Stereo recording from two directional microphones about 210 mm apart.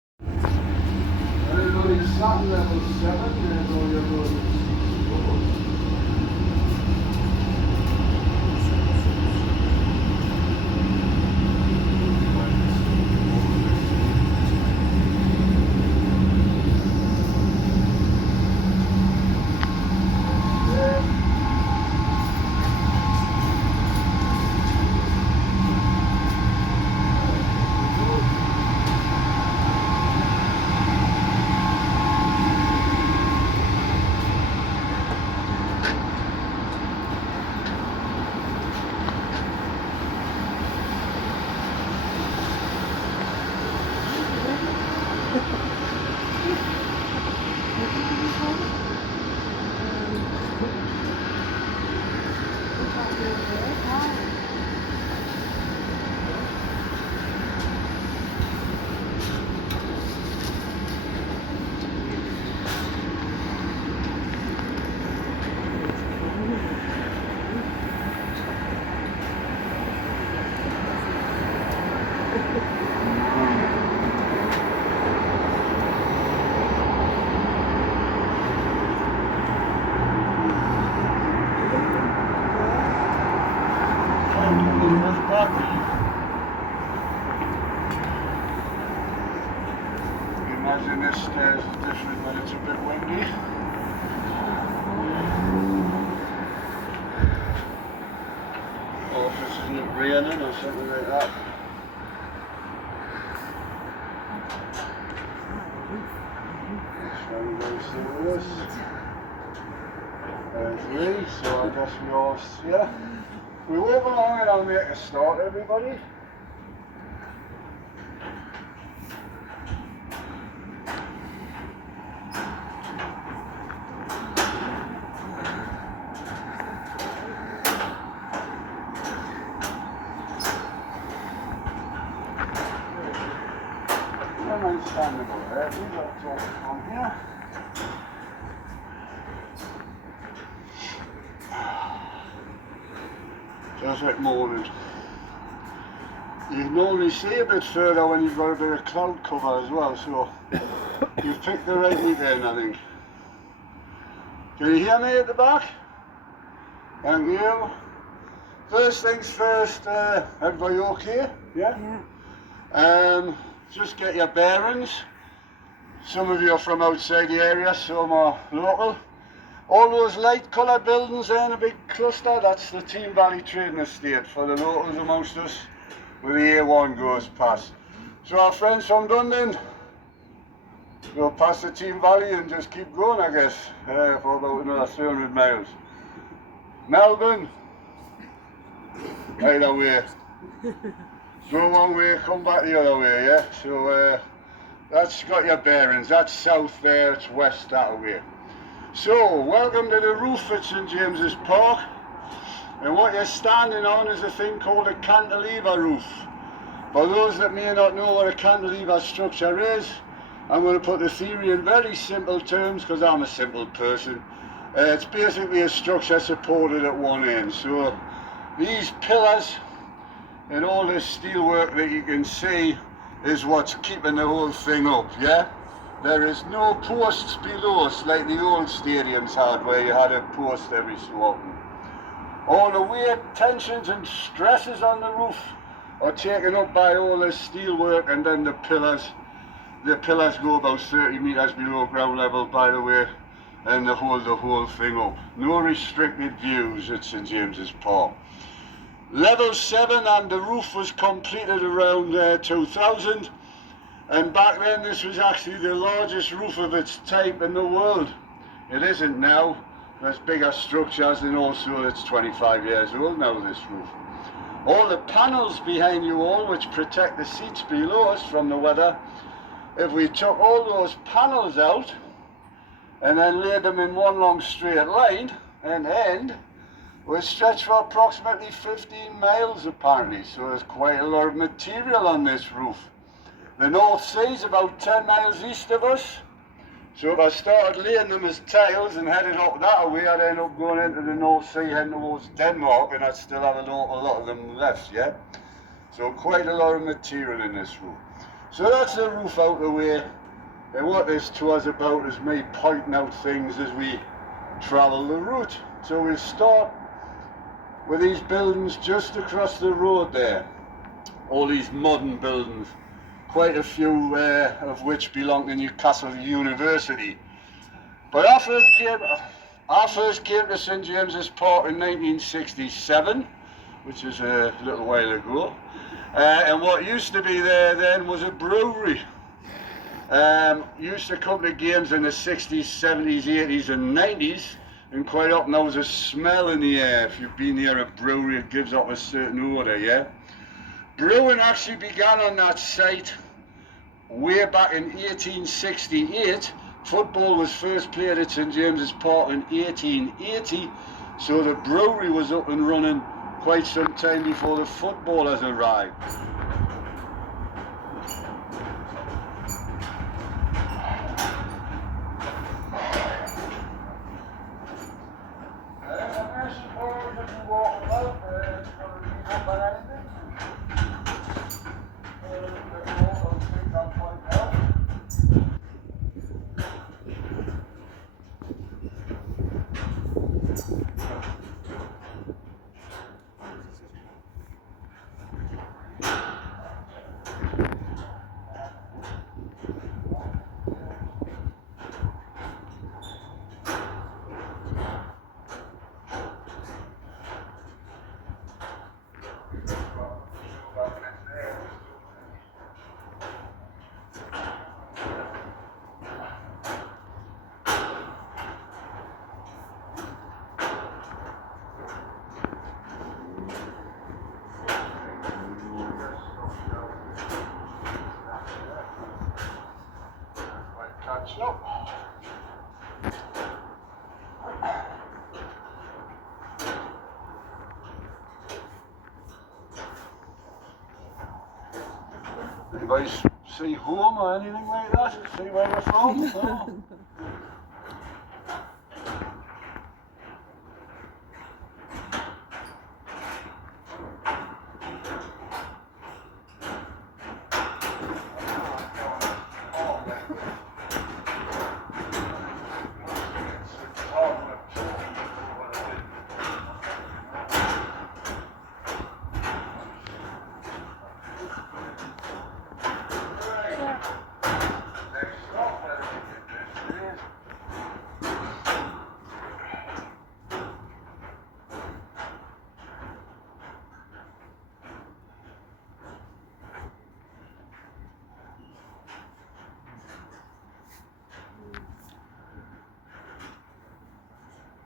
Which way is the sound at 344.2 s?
45° left (ahead or behind).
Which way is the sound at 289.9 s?
45° left (ahead or behind).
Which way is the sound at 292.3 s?
35° right (ahead or behind).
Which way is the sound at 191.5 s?
45° left (ahead or behind).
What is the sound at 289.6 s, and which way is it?
Speech, 25° left (ahead or behind).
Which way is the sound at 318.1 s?
15° left (ahead or behind).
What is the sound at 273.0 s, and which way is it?
A man's voice, 40° left (ahead or behind).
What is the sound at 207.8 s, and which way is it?
Speech, 40° left (ahead or behind).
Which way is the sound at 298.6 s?
70° right (ahead or behind).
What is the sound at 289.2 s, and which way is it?
A man's voice, 50° left (ahead or behind).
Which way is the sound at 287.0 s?
40° left (ahead or behind).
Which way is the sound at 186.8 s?
35° left (ahead or behind).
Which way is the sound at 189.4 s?
45° left (ahead or behind).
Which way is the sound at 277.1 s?
25° left (ahead or behind).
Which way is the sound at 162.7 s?
40° left (ahead or behind).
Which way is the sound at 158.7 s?
20° left (ahead or behind).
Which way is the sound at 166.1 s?
25° left (ahead or behind).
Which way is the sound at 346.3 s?
45° left (ahead or behind).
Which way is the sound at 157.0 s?
40° left (ahead or behind).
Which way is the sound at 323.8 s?
30° left (ahead or behind).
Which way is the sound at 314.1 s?
50° right (ahead or behind).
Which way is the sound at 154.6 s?
40° left (ahead or behind).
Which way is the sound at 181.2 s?
30° left (ahead or behind).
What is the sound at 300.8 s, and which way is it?
Speech, 80° right.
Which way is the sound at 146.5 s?
40° left (ahead or behind).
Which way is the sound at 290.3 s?
20° left (ahead or behind).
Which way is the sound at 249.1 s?
35° left (ahead or behind).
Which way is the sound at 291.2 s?
Centre (ahead or behind).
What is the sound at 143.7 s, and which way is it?
Speech, 30° left (ahead or behind).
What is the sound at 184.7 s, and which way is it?
Speech, 35° left (ahead or behind).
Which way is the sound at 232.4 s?
30° left (ahead or behind).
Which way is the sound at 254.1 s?
40° left (ahead or behind).